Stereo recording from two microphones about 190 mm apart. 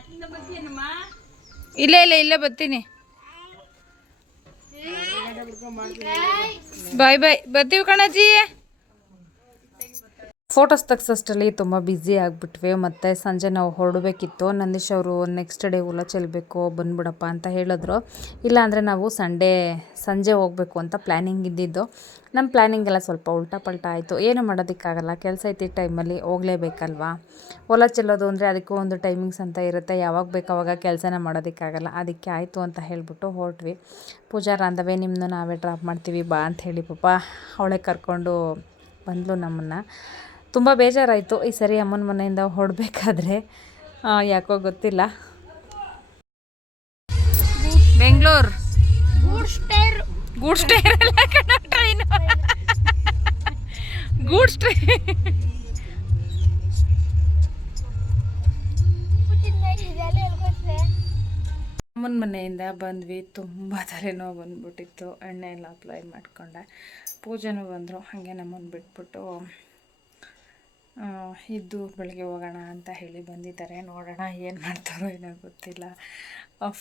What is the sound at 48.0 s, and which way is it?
Speech, 15° right (ahead or behind).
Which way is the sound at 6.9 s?
5° right (ahead or behind).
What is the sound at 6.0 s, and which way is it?
A child's voice, 50° right (ahead or behind).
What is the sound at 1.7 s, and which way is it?
A woman's voice, 5° right (ahead or behind).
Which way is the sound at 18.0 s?
15° left (ahead or behind).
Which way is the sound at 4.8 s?
50° right (ahead or behind).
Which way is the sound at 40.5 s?
25° left (ahead or behind).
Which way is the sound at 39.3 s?
10° left (ahead or behind).